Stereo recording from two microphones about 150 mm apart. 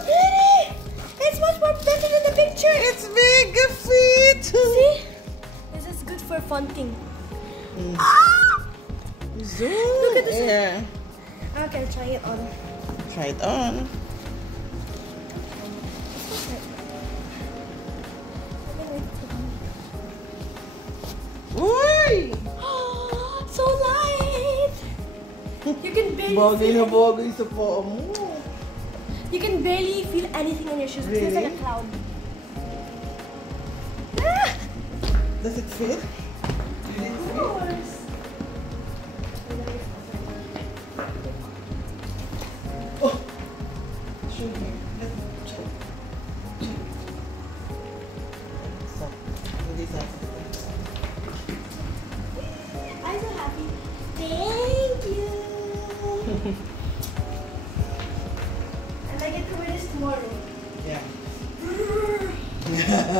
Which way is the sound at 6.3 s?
15° right (ahead or behind).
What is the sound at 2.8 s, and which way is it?
Child singing, 20° left (ahead or behind).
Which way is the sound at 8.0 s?
15° left (ahead or behind).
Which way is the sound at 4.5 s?
30° left (ahead or behind).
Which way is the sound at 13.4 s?
5° right (ahead or behind).